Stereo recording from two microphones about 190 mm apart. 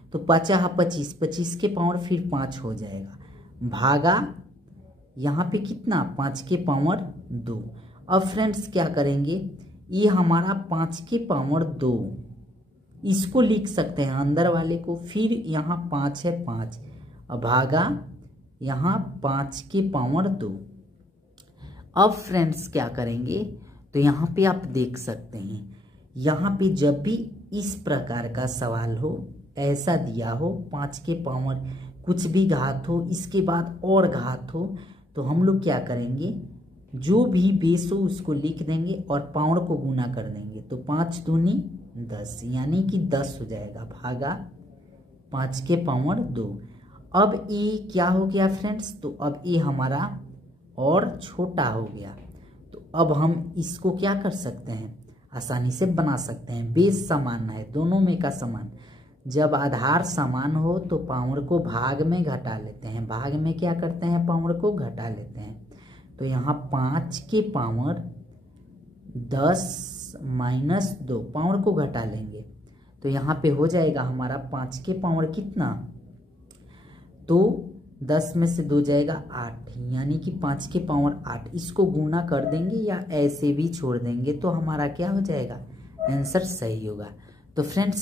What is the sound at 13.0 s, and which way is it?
A woman's voice, 25° right (ahead or behind).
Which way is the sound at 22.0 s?
15° right (ahead or behind).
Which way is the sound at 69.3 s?
20° right (ahead or behind).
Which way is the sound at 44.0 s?
20° right (ahead or behind).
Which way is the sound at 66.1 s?
25° right (ahead or behind).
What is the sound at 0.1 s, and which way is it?
A woman's voice, 25° right (ahead or behind).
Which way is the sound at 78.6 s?
20° right (ahead or behind).